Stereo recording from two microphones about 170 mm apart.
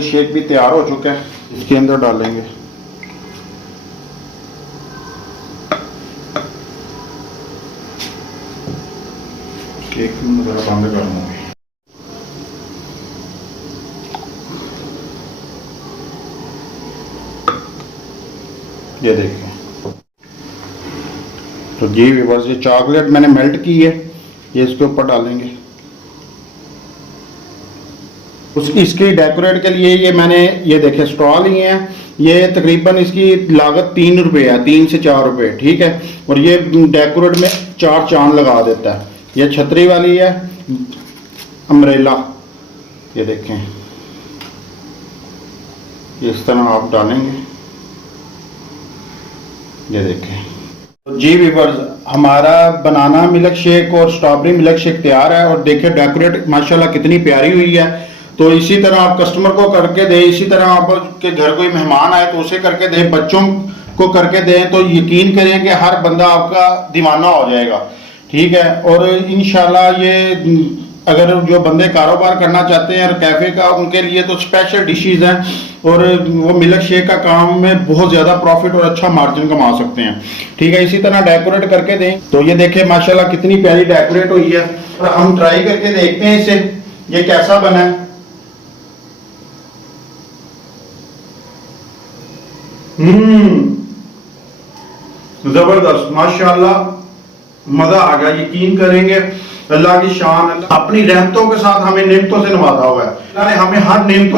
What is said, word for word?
Shake भी तैयार हो चुका है, इसके अंदर डालेंगे। केक ज़रा बंद कर दूँगी। ये देखें तो जी व्यूअर्स, ये चॉकलेट मैंने मेल्ट की है, ये इसके ऊपर डालेंगे। उस इसके डेकोरेट के लिए ये मैंने ये देखे स्ट्रॉ लिए हैं, ये तकरीबन इसकी लागत तीन रुपये है, तीन से चार रुपये, ठीक है। और ये डेकोरेट में चार चांद लगा देता है। ये छतरी वाली है अम्ब्रेला, ये देखें इस तरह आप डालेंगे, ये देखें। तो जी व्यूअर्स, हमारा बनाना मिल्क शेक और स्ट्रॉबेरी मिल्क शेक तैयार है। और देखिए डेकोरेट माशाल्लाह कितनी प्यारी हुई है। तो इसी तरह आप कस्टमर को करके दें, इसी तरह आपके घर कोई मेहमान आए तो उसे करके दें, बच्चों को करके दें, तो यकीन करें कि हर बंदा आपका दीवाना हो जाएगा, ठीक है। और इंशाल्लाह ये अगर जो बंदे कारोबार करना चाहते हैं और कैफ़े का, उनके लिए तो स्पेशल डिशेज़ हैं और वो मिल्क शेक का काम में बहुत ज़्यादा प्रॉफिट और अच्छा मार्जिन कमा सकते हैं, ठीक है। इसी तरह डेकोरेट करके दें। तो ये देखें माशाल्लाह कितनी प्यारी डेकोरेट हुई है। और हम ट्राई करके देखते हैं इसे, ये कैसा बना है। हम्म जबरदस्त, माशाल्लाह मजा आ गया। यकीन करेंगे अल्लाह की शान, अपनी रहमतों के साथ हमें नेमतों से नवाजा हुआ है। अल्लाह ने हमें हर नेमतों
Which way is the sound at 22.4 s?
45° left (ahead or behind).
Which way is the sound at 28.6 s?
15° left (ahead or behind).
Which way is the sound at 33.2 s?
50° left (ahead or behind).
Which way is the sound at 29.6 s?
40° left (ahead or behind).